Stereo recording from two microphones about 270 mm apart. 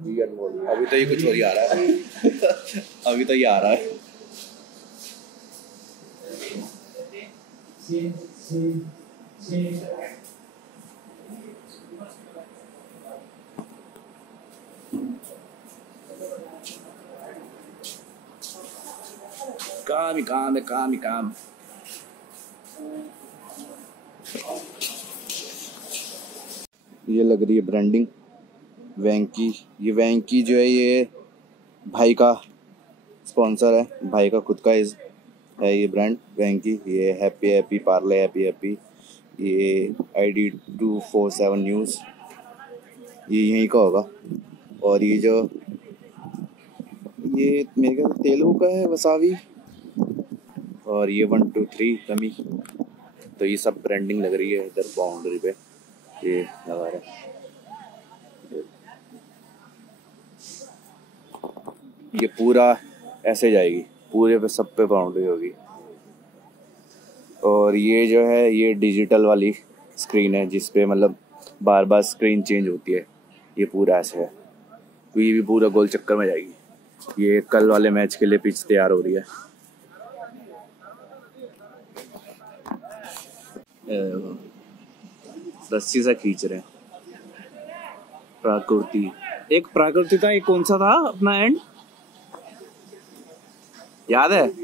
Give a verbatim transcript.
जी अनमोल, अभी तो ये कुछ और ही आ रहा है अभी तो ये आ रहा है। काम ही काम है, काम ही काम। ये लग रही है ब्रांडिंग वैंकी। ये वैंकी जो है ये भाई का स्पॉन्सर है, भाई का खुद का इस है ये ब्रांड वैंकी। ये happy happy Parle happy happy, ये I D to four seven news ये यहीं का होगा। और ये जो ये मेरे ख्याल से तेलुगु का है वसावी, और ये वन टू थ्री कमी। तो ये सब ब्रांडिंग लग रही है इधर बाउंड्री पे ये लगा रहे हैं। ये पूरा ऐसे जाएगी, पूरे पे सब पे बाउंड्री होगी। और ये जो है ये डिजिटल वाली स्क्रीन है जिसपे मतलब बार बार स्क्रीन चेंज होती है। ये पूरा ऐसे है, तो ये भी पूरा गोल चक्कर में जाएगी। ये कल वाले मैच के लिए पिच तैयार हो रही है। रस्सी से खींच रहे हैं। प्राकृति, एक प्राकृति था, एक कौन सा था अपना एंड याद है?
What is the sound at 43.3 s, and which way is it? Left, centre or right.
Speech, centre.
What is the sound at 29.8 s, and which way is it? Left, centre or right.
Speech, centre.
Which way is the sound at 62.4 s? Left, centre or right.
Centre.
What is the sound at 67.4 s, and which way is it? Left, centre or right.
Speech, centre.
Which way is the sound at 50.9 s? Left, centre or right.
Centre.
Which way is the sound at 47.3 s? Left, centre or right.
Centre.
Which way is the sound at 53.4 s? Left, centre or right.
Centre.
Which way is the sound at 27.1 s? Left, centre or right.
Centre.